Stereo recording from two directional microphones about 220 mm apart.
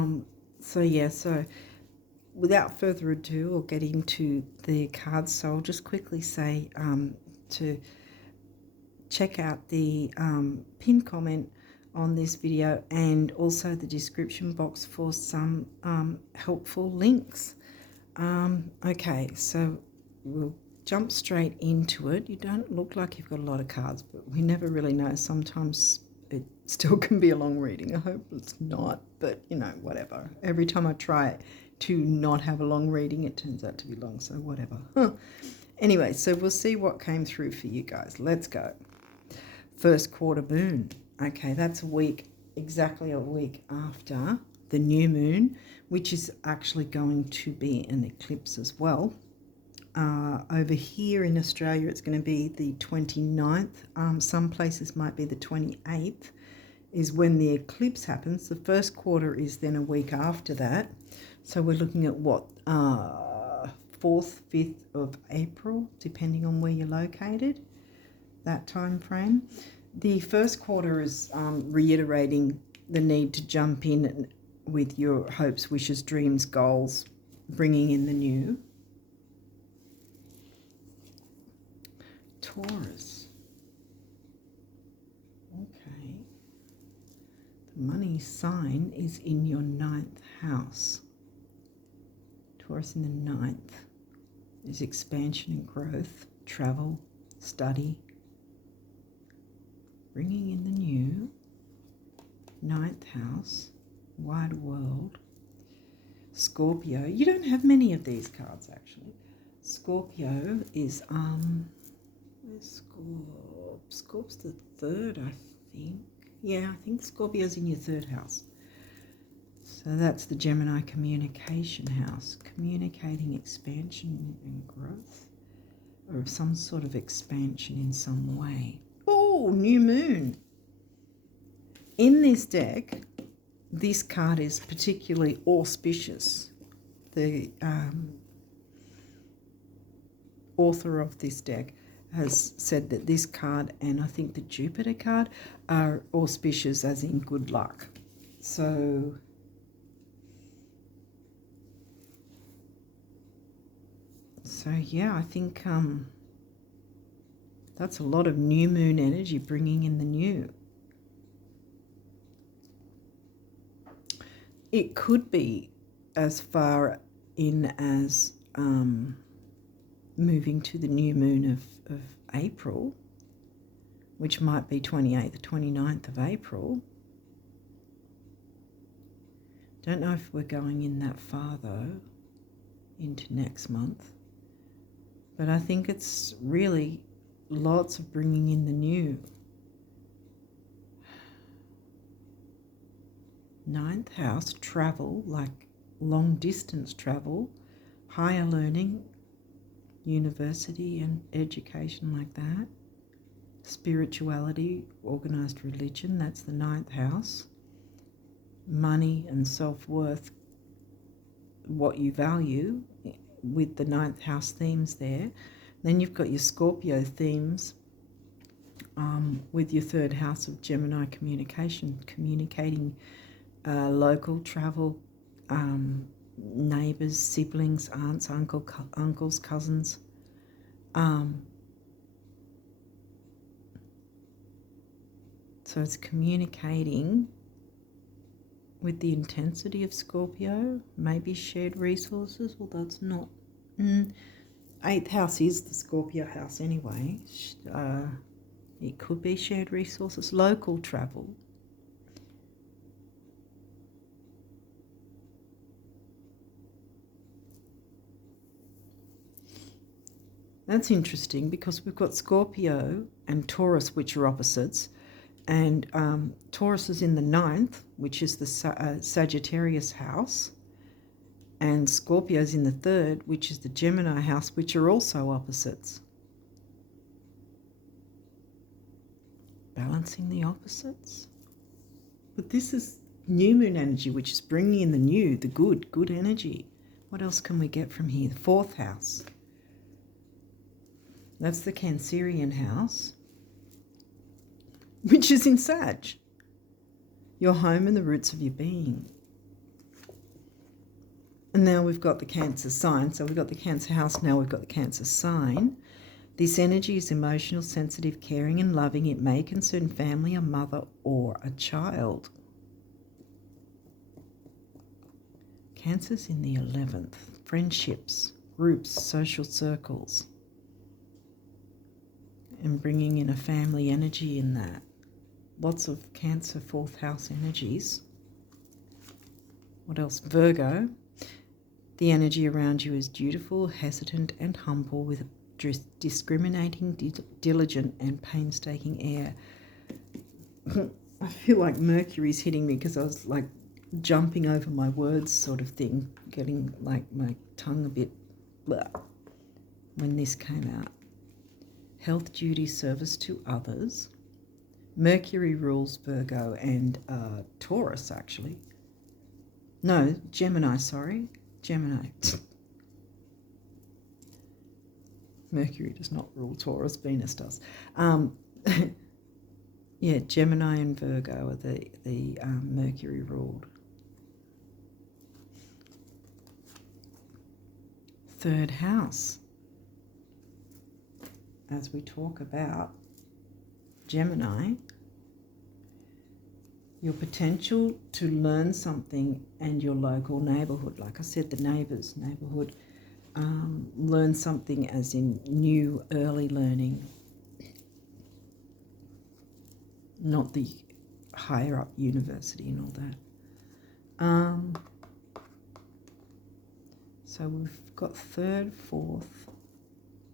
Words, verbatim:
Um, so yeah, so without further ado, we'll get into the cards. So I'll just quickly say um, to check out the um, pinned comment on this video and also the description box for some um, helpful links. Um, okay, so we'll jump straight into it. You don't look like you've got a lot of cards, but we never really know. Sometimes it still can be a long reading. I hope it's not, but you know, whatever. Every time I try to not have a long reading, it turns out to be long, so whatever. Huh. Anyway, so we'll see what came through for you guys. Let's go. First quarter moon. Okay, that's a week, exactly a week after the new moon, which is actually going to be an eclipse as well. Uh, over here in Australia, it's going to be the twenty-ninth. Um, some places might be the twenty-eighth is when the eclipse happens. The first quarter is then a week after that. So we're looking at what, uh, fourth, fifth of April, depending on where you're located, that time frame. The first quarter is um, reiterating the need to jump in with your hopes, wishes, dreams, goals, bringing in the new. Taurus. Okay. The money sign is in your ninth house. Taurus in the ninth is expansion and growth, travel, study. Bringing in the new, ninth house, wide world, Scorpio. You don't have many of these cards, actually. Scorpio is, um, where's Scorp? Scorp's the third, I think. Yeah, I think Scorpio's in your third house. So that's the Gemini communication house. Communicating expansion and growth, or some sort of expansion in some way. Oh, new moon. In this deck, this card is particularly auspicious. The um, author of this deck has said that this card and I think the Jupiter card are auspicious as in good luck. So so yeah, I think um that's a lot of new moon energy bringing in the new. It could be as far in as um, moving to the new moon of, of April, which might be twenty-eighth, twenty-ninth of April. Don't know if we're going in that far though, into next month. But I think it's really lots of bringing in the new. Ninth house, travel, like long distance travel, higher learning, university and education like that. Spirituality, organized religion, that's the ninth house. money and self-worth, what you value, with the ninth house themes there. Then you've got your Scorpio themes um, with your third house of Gemini communication, communicating uh, local travel, um, neighbours, siblings, aunts, uncle, co- uncles, cousins. Um, so it's communicating with the intensity of Scorpio, maybe shared resources. Well, that's not... Mm, eighth house is the Scorpio house anyway. Uh, it could be shared resources, local travel. That's interesting because we've got Scorpio and Taurus, which are opposites. And um, Taurus is in the ninth, which is the uh, Sagittarius house. And Scorpio is in the third, which is the Gemini house, which are also opposites. Balancing the opposites. But this is new moon energy, which is bringing in the new, the good, good energy. What else can we get from here? The fourth house. That's the Cancerian house, which is in Sag. Your home and the roots of your being. And now we've got the Cancer sign. So we've got the Cancer house, now we've got the Cancer sign. This energy is emotional, sensitive, caring and loving. It may concern family, a mother or a child. Cancer's in the eleventh. Friendships, groups, social circles. And bringing in a family energy in that. Lots of Cancer fourth house energies. What else? Virgo. The energy around you is dutiful, hesitant and humble with a discriminating, diligent and painstaking air. I feel like Mercury's hitting me because I was like jumping over my words sort of thing, getting like my tongue a bit blah when this came out. Health, duty, service to others. Mercury rules Virgo and uh, Taurus, actually. No, Gemini, sorry. Gemini. Mercury does not rule Taurus, Venus does. Um, yeah, Gemini and Virgo are the, the um, Mercury ruled. Third house. As we talk about Gemini, your potential to learn something and your local neighbourhood, like I said, the neighbours, neighbourhood, um, learn something as in new early learning, not the higher up university and all that. Um, so we've got third, fourth,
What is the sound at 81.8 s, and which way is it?
Whispering, 50° left (ahead or behind).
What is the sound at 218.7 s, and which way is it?
Speech, 50° left (ahead or behind).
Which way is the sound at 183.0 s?
50° left (ahead or behind).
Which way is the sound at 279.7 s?
50° left (ahead or behind).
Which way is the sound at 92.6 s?
50° left (ahead or behind).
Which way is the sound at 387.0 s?
50° left (ahead or behind).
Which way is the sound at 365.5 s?
50° left (ahead or behind).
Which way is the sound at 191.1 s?
55° left (ahead or behind).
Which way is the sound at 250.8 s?
50° left (ahead or behind).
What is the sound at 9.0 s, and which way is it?
Speech, 50° left (ahead or behind).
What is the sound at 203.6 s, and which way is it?
Speech, 50° left (ahead or behind).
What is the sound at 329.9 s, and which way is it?
Speech, 50° left (ahead or behind).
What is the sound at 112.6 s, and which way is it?
Speech, 50° left (ahead or behind).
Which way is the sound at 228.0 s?
50° left (ahead or behind).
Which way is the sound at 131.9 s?
50° left (ahead or behind).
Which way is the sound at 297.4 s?
50° left (ahead or behind).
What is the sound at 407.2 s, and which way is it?
Speech, 50° left (ahead or behind).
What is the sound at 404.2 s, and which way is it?
Speech, 50° left (ahead or behind).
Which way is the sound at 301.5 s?
50° left (ahead or behind).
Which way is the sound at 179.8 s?
50° left (ahead or behind).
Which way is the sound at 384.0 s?
50° left (ahead or behind).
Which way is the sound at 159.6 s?
55° left (ahead or behind).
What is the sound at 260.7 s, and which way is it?
Speech, 50° left (ahead or behind).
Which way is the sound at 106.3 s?
50° left (ahead or behind).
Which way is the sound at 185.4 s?
50° left (ahead or behind).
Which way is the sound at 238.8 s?
50° left (ahead or behind).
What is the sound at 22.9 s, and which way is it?
Speech, 45° left (ahead or behind).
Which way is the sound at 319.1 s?
50° left (ahead or behind).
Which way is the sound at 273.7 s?
50° left (ahead or behind).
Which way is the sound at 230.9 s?
50° left (ahead or behind).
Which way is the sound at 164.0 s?
50° left (ahead or behind).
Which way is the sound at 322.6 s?
50° left (ahead or behind).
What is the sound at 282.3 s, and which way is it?
Speech, 50° left (ahead or behind).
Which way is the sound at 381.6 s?
50° left (ahead or behind).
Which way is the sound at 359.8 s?
50° left (ahead or behind).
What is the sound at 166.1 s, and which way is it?
Speech, 50° left (ahead or behind).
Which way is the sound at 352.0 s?
50° left (ahead or behind).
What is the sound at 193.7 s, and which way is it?
Speech, 50° left (ahead or behind).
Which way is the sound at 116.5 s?
50° left (ahead or behind).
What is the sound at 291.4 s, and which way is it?
Speech, 50° left (ahead or behind).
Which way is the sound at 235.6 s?
50° left (ahead or behind).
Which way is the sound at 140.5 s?
50° left (ahead or behind).